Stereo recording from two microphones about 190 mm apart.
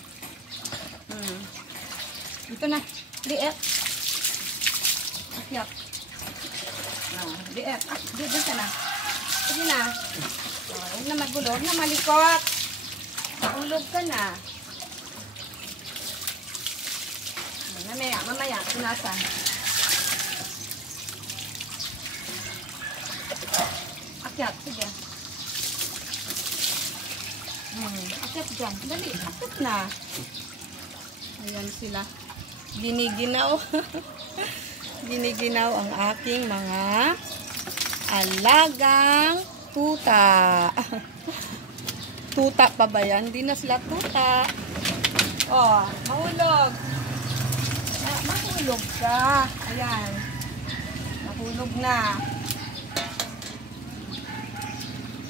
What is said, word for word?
Hmm. Ito na. Liit. Akyat. Ah, liit. Ah, dito ka na. Sige na. Oh, huwag na magulo. Huwag na malikot. Maulog ka na. Mamaya, mamaya. Tunasan. Akyat. Sige. Hmm, akyat dyan. Dali. Akyat na. Ayan sila. Giniginaw. Giniginaw ang aking mga alagang tuta. Tuta pa ba yan? Hindi na sila tuta. Oh, mahulog. Ah, mahulog ka. Ayan. Mahulog na.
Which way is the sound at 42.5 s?
40° right (ahead or behind).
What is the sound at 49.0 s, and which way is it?
Speech, 15° right (ahead or behind).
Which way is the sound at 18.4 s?
Centre (ahead or behind).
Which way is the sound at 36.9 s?
40° right (ahead or behind).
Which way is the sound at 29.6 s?
5° right (ahead or behind).